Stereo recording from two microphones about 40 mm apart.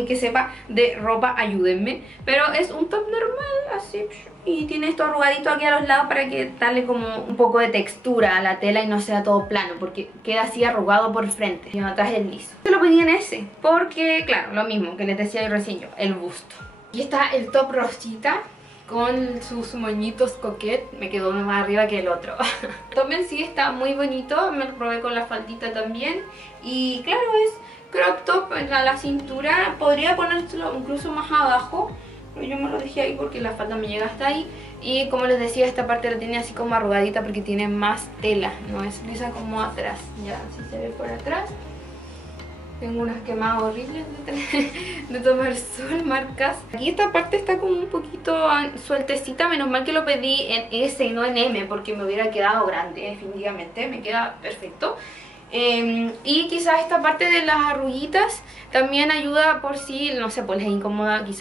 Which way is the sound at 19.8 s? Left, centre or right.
Centre.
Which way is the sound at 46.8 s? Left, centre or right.
Left.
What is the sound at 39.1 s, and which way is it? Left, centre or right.
A woman's voice, left.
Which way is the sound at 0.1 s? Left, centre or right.
Centre.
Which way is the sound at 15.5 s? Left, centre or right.
Left.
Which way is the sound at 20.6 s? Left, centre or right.
Centre.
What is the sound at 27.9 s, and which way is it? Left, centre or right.
A woman's voice, centre.